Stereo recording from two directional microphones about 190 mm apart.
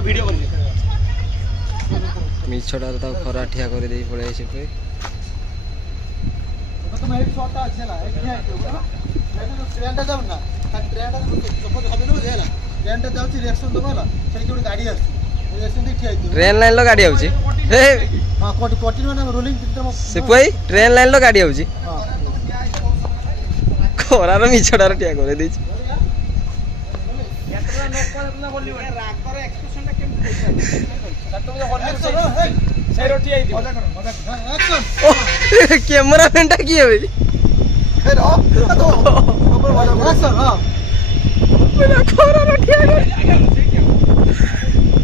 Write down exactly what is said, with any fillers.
मिछड़ा खरा ठिया कर दे पड़े पे ट्रेन लाइन लो गाड़ी आउची हां कोटी कोटी माने रोलिंग सिपाही ट्रेन लाइन लो गाड़ी आउची खरा रो मिछड़ा ठिया कर दे कैमरा मैन किए भाई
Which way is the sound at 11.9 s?
45° left (ahead or behind).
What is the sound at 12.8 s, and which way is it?
Speech, 5° right (ahead or behind).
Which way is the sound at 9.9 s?
5° right (ahead or behind).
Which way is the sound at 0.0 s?
45° left (ahead or behind).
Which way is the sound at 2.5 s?
5° right (ahead or behind).